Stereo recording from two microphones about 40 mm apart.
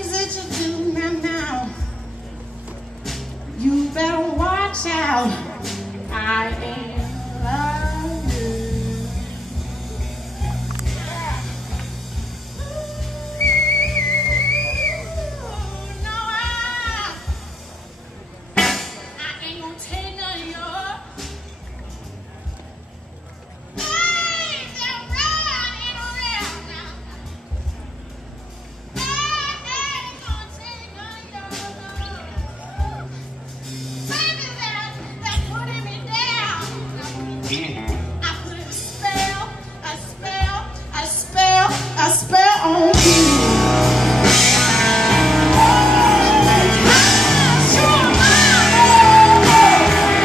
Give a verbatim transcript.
That you do now, now, you better watch out. I ain't lying. Ooh, no, I, I ain't gonna take none of your. Hey, they're running around now. I put a spell, a spell, a spell, a spell on you.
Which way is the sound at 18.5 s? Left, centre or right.
Centre.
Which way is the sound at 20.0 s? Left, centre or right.
Left.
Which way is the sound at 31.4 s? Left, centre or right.
Centre.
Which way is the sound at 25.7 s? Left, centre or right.
Centre.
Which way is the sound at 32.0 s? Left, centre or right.
Centre.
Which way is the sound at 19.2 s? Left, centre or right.
Left.